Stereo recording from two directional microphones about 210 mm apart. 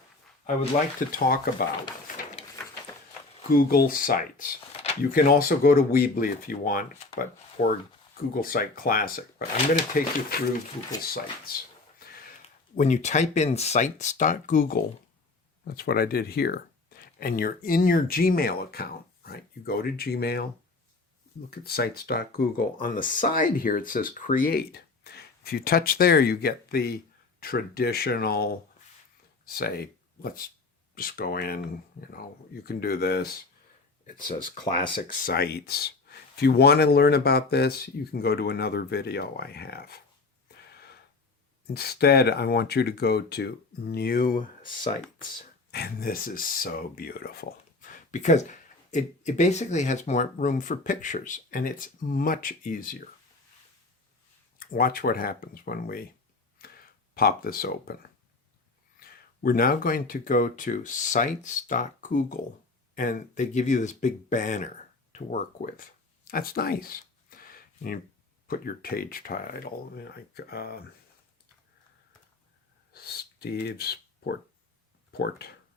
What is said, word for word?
I would like to talk about Google Sites. You can also go to Weebly if you want, but or Google Site Classic, but I'm going to take you through Google Sites. When you type in sites dot google, that's what I did here, and you're in your Gmail account, right? You go to Gmail, look at sites dot google. On the side here, it says create. If you touch there, you get the traditional, say, let's just go in, you know, you can do this. It says classic sites. If you want to learn about this, you can go to another video I have. Instead, I want you to go to new sites. And this is so beautiful because it, it basically has more room for pictures and it's much easier. Watch what happens when we pop this open. We're now going to go to sites dot google and they give you this big banner to work with. That's nice. And you put your page title, like uh, Steve's port, port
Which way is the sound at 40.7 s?
50° left (ahead or behind).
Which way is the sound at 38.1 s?
50° left (ahead or behind).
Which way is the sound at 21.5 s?
50° left (ahead or behind).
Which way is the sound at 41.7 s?
50° left (ahead or behind).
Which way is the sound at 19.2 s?
45° left (ahead or behind).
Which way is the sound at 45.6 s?
50° left (ahead or behind).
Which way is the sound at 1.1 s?
45° left (ahead or behind).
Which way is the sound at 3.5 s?
45° left (ahead or behind).